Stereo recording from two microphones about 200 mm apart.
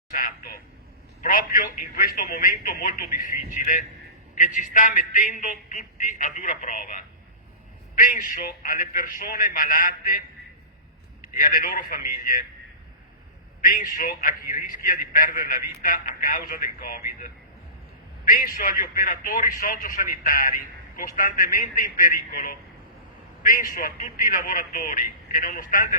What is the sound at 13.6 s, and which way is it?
Speech, 45° left (ahead or behind).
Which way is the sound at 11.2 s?
45° left (ahead or behind).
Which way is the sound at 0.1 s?
45° left (ahead or behind).